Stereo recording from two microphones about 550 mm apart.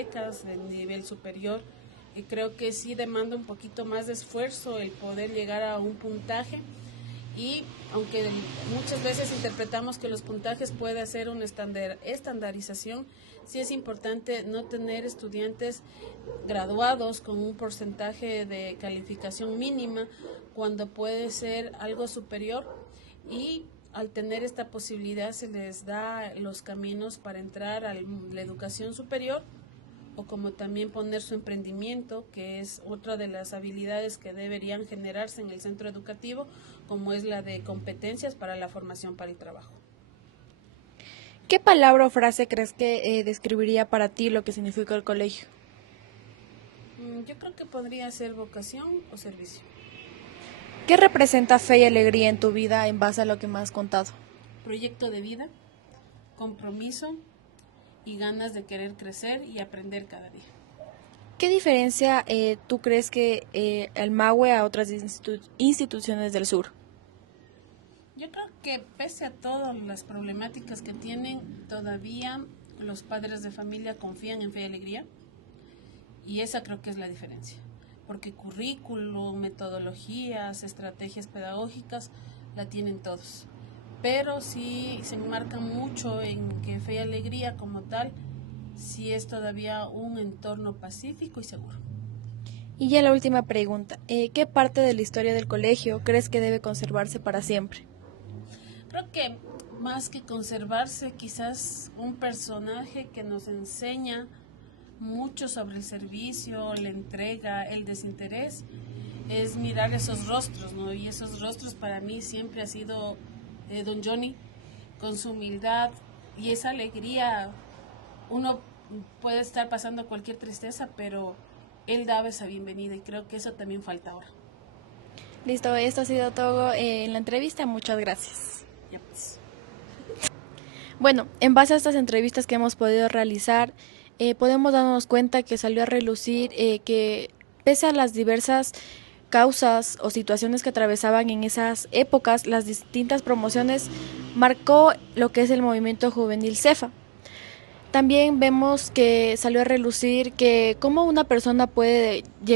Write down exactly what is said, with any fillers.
becas de nivel superior, y creo que sí demanda un poquito más de esfuerzo el poder llegar a un puntaje. Y aunque muchas veces interpretamos que los puntajes puede ser una estándar, estandarización, sí es importante no tener estudiantes graduados con un porcentaje de calificación mínima cuando puede ser algo superior, y al tener esta posibilidad se les da los caminos para entrar a la educación superior, o como también poner su emprendimiento, que es otra de las habilidades que deberían generarse en el centro educativo, como es la de competencias para la formación para el trabajo. ¿Qué palabra o frase crees que eh, describiría para ti lo que significa el colegio? Yo creo que podría ser vocación o servicio. ¿Qué representa fe y alegría en tu vida en base a lo que me has contado? Proyecto de vida, compromiso y ganas de querer crecer y aprender cada día. ¿Qué diferencia eh, tú crees que eh, el MAHUE a otras institu- instituciones del sur? Yo creo que pese a todas las problemáticas que tienen, todavía los padres de familia confían en fe y alegría, y esa creo que es la diferencia, porque currículo, metodologías, estrategias pedagógicas la tienen todos. Pero sí se enmarca mucho en que Fe y Alegría como tal sí es todavía un entorno pacífico y seguro. Y ya la última pregunta, eh, ¿qué parte de la historia del colegio crees que debe conservarse para siempre? Creo que más que conservarse, quizás un personaje que nos enseña mucho sobre el servicio, la entrega, el desinterés, es mirar esos rostros, ¿no? Y esos rostros para mí siempre ha sido Eh, don Johnny, con su humildad y esa alegría. Uno puede estar pasando cualquier tristeza, pero él daba esa bienvenida, y creo que eso también falta ahora. Listo, esto ha sido todo eh, en la entrevista. Muchas gracias. Ya pues. Bueno, en base a estas entrevistas que hemos podido realizar, eh, podemos darnos cuenta que salió a relucir eh, que pese a las diversas causas o situaciones que atravesaban en esas épocas, las distintas promociones marcó lo que es el movimiento juvenil CEFA. También vemos que salió a relucir que cómo una persona puede llegar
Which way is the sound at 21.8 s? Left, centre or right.
Left.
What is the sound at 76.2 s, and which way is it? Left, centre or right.
A woman's voice, left.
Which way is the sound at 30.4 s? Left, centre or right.
Left.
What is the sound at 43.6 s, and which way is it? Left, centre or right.
Speech, right.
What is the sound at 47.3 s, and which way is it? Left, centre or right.
A woman's voice, left.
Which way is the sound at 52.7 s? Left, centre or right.
Right.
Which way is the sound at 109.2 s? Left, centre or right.
Left.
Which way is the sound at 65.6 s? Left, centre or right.
Right.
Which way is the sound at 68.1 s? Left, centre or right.
Left.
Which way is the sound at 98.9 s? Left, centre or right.
Left.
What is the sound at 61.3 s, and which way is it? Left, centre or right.
Speech, right.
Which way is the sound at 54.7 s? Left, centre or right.
Left.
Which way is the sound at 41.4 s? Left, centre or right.
Right.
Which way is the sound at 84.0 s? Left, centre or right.
Left.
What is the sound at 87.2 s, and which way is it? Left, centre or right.
A woman's voice, left.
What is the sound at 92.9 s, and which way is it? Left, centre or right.
A woman's voice, right.